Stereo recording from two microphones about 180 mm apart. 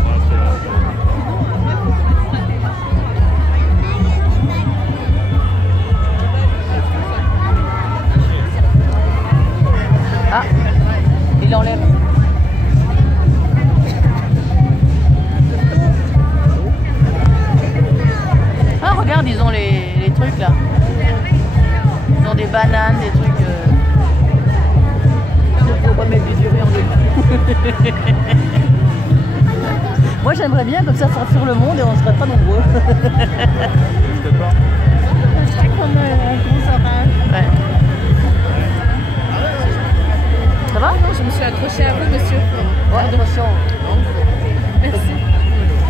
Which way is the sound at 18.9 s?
Centre (ahead or behind).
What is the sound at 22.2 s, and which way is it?
Music, centre (ahead or behind).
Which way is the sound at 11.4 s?
20° left (ahead or behind).